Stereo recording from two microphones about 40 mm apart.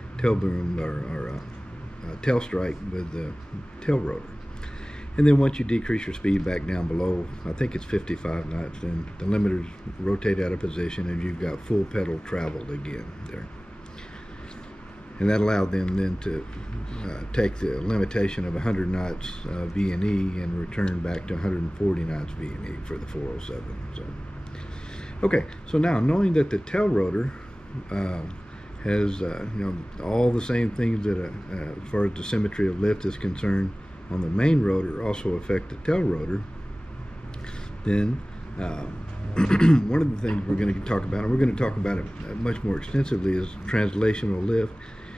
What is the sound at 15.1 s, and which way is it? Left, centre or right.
Speech, left.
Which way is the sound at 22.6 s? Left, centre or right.
Left.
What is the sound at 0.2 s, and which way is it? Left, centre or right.
Speech, left.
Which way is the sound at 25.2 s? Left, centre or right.
Left.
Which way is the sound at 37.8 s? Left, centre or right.
Left.